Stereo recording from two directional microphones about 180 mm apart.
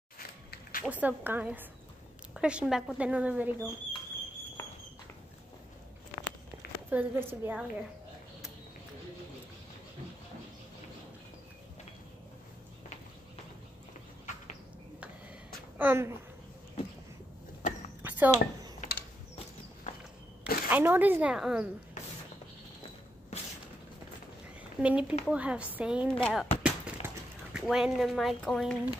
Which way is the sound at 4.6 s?
15° left (ahead or behind).